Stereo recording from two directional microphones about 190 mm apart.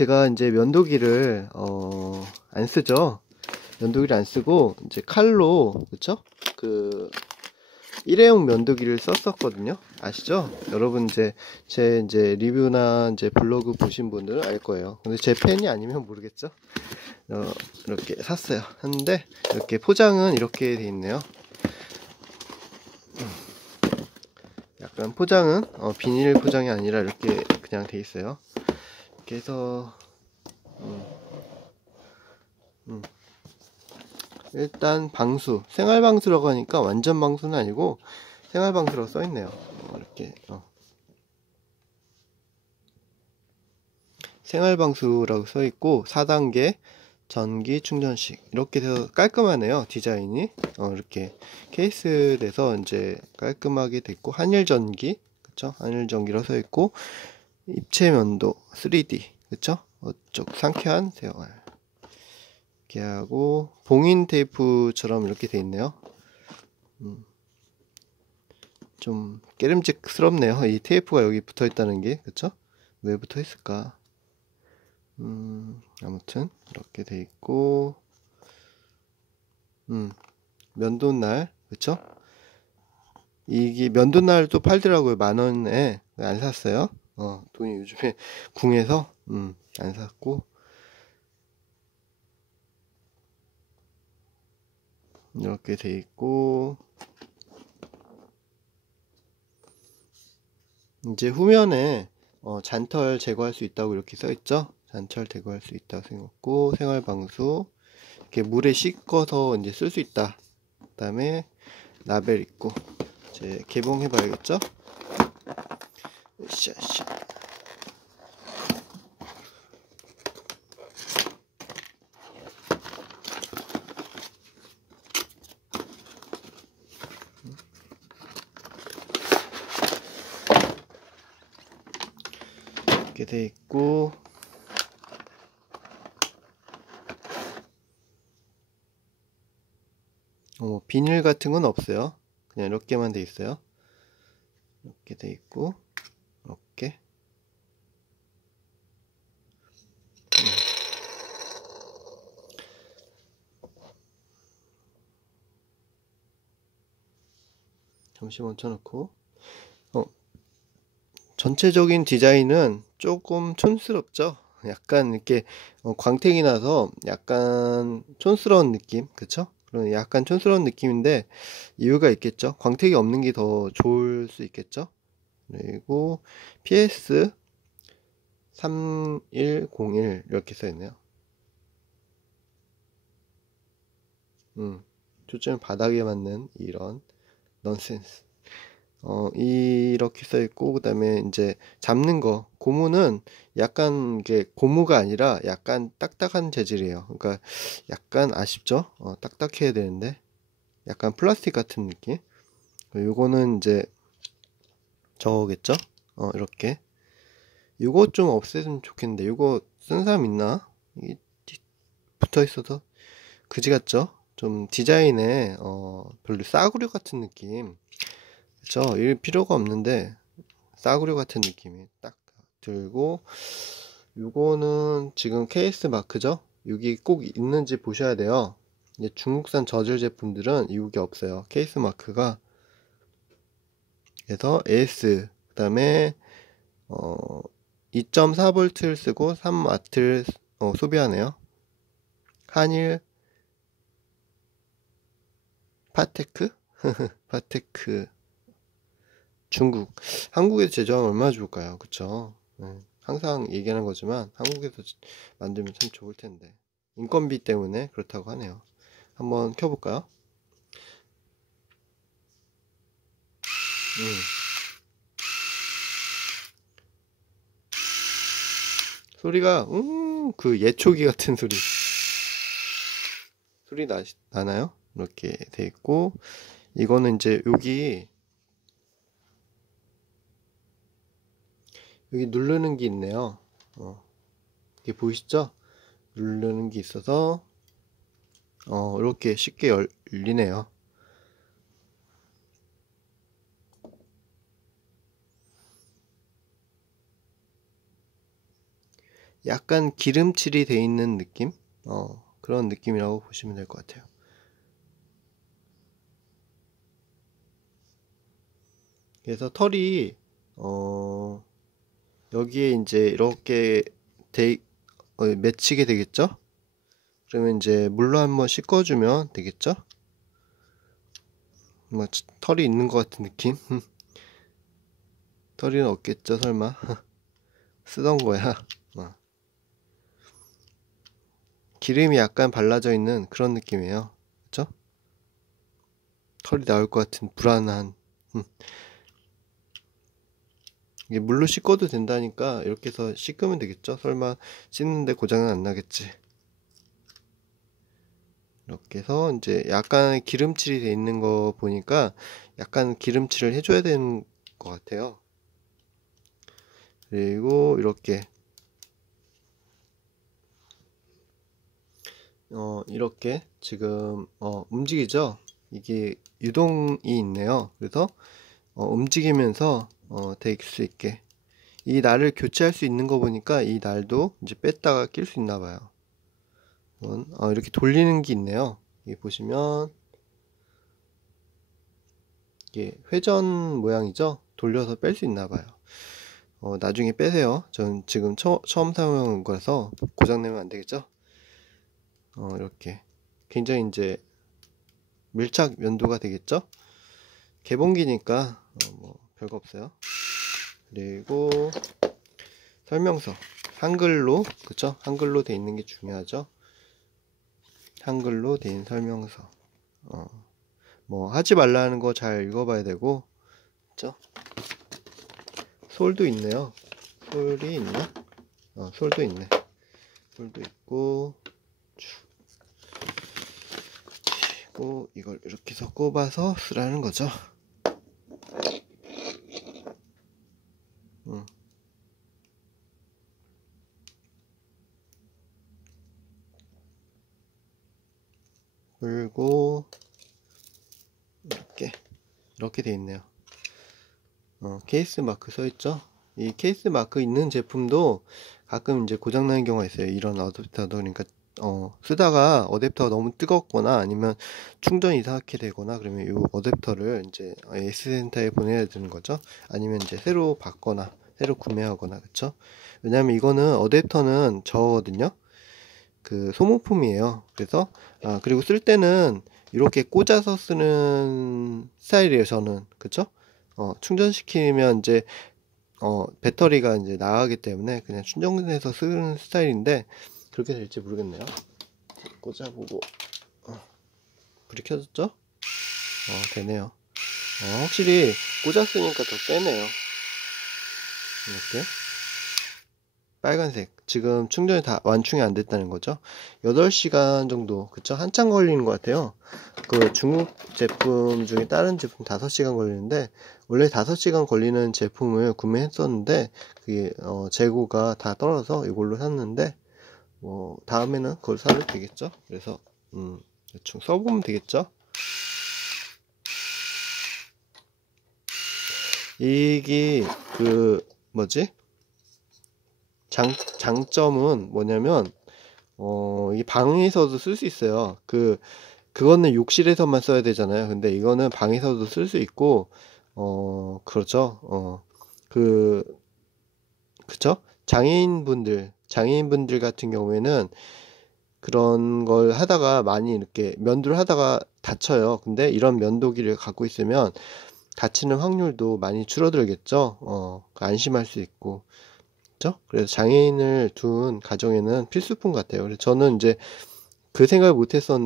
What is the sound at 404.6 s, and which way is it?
Speech, 35° right (ahead or behind).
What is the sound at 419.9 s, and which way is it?
Sniff, 45° right (ahead or behind).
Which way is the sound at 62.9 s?
45° right (ahead or behind).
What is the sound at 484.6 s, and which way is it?
Speech, 35° right (ahead or behind).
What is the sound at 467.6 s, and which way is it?
Speech, 45° right (ahead or behind).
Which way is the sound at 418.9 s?
45° right (ahead or behind).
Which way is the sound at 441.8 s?
45° right (ahead or behind).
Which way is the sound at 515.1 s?
Centre (ahead or behind).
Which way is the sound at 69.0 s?
45° right (ahead or behind).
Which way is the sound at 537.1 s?
35° right (ahead or behind).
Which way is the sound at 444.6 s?
45° right (ahead or behind).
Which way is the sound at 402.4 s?
40° right (ahead or behind).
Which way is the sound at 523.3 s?
35° right (ahead or behind).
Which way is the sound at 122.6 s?
5° right (ahead or behind).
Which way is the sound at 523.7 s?
35° right (ahead or behind).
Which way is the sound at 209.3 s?
40° right (ahead or behind).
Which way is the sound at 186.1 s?
30° right (ahead or behind).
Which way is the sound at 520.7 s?
30° right (ahead or behind).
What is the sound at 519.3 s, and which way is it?
Speech, 35° right (ahead or behind).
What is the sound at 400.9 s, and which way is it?
Speech, 45° right (ahead or behind).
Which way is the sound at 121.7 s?
15° right (ahead or behind).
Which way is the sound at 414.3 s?
10° right (ahead or behind).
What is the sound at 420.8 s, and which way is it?
Speech, 45° right (ahead or behind).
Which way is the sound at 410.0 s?
45° right (ahead or behind).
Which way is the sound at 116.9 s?
15° right (ahead or behind).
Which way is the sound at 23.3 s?
Centre (ahead or behind).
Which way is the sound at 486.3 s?
35° right (ahead or behind).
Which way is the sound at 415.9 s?
45° right (ahead or behind).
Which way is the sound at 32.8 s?
10° right (ahead or behind).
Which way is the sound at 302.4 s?
50° right (ahead or behind).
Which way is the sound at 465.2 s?
45° right (ahead or behind).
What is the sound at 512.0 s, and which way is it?
Speech, 35° right (ahead or behind).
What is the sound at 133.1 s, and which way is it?
Speech, 40° right (ahead or behind).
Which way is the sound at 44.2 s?
35° right (ahead or behind).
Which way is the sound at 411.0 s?
45° right (ahead or behind).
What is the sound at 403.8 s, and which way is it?
Speech, 45° right (ahead or behind).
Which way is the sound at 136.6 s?
5° right (ahead or behind).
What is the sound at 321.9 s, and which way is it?
Speech, 50° right (ahead or behind).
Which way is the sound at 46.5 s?
40° right (ahead or behind).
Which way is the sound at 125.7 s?
15° right (ahead or behind).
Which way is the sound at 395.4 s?
40° right (ahead or behind).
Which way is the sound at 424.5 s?
45° right (ahead or behind).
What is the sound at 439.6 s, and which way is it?
Typing, 45° right (ahead or behind).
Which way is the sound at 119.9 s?
15° right (ahead or behind).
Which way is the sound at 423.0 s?
30° right (ahead or behind).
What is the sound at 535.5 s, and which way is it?
Speech, 35° right (ahead or behind).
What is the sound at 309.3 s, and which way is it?
Speech, 35° right (ahead or behind).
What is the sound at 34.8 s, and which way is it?
Speech, 25° right (ahead or behind).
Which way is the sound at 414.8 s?
15° right (ahead or behind).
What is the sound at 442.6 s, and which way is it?
Speech, 45° right (ahead or behind).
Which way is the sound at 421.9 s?
45° right (ahead or behind).